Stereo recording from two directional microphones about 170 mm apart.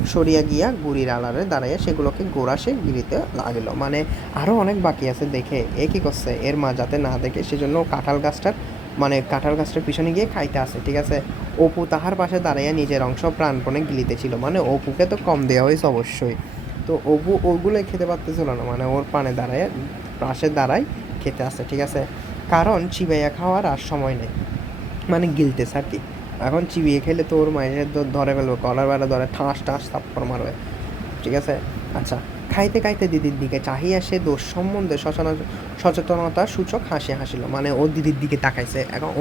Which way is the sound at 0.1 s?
5° right (ahead or behind).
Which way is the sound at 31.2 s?
5° right (ahead or behind).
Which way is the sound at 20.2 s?
5° right (ahead or behind).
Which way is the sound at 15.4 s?
25° right (ahead or behind).